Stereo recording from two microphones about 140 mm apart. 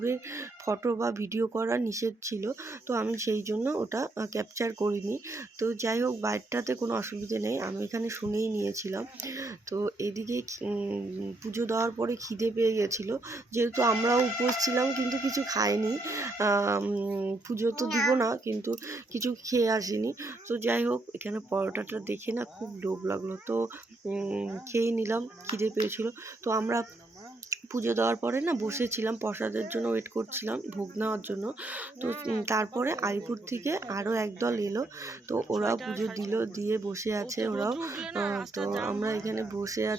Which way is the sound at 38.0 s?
5° right (ahead or behind).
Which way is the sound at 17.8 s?
Centre (ahead or behind).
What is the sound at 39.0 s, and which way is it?
Speech, 20° right (ahead or behind).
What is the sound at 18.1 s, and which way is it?
Speech, 20° right (ahead or behind).